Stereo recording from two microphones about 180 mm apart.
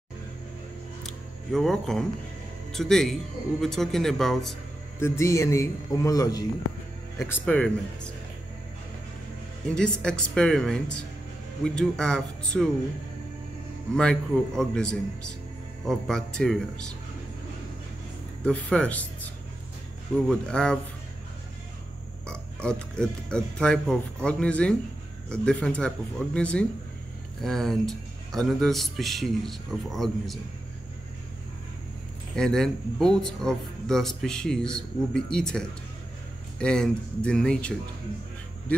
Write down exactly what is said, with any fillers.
You're welcome. Today we'll be talking about the D N A homology experiment. In this experiment, we do have two microorganisms of bacteria. The first, we would have a, a, a type of organism, a different type of organism, and another species of organism. And then both of the species will be heated and denatured. This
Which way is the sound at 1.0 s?
Centre (ahead or behind).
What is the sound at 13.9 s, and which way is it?
Speech, 5° left (ahead or behind).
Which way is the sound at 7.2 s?
10° left (ahead or behind).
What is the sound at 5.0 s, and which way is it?
A man's voice, 15° left (ahead or behind).